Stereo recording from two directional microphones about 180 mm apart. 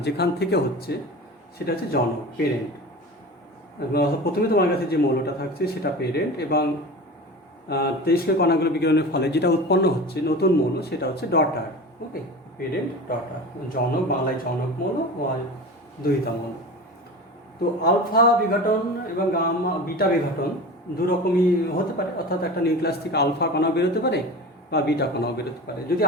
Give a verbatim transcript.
যেখান থেকে হচ্ছে সেটা হচ্ছে জনক, পেরেন্ট। প্রথমে তোমার কাছে যে মৌলটা থাকছে সেটা পেরেন্ট, এবং তেইশকে কণাগুলো বিকিরণের ফলে যেটা উৎপন্ন হচ্ছে নতুন মৌল সেটা হচ্ছে ডটার। ওকে, পেরেন্ট ডটার, জনক বাংলায় জনক মৌল ও দুহিতা মৌল। তো আলফা বিঘটন এবং গামা বিটা বিঘটন দু রকমই হতে পারে, অর্থাৎ একটা নিউক্লিয়াস থেকে আলফা কণাও বেরোতে পারে বা বিটা কণাও বেরোতে পারে। যদি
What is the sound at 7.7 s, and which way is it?
A man's voice, 60° left (ahead or behind).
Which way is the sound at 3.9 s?
60° left (ahead or behind).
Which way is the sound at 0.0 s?
65° left (ahead or behind).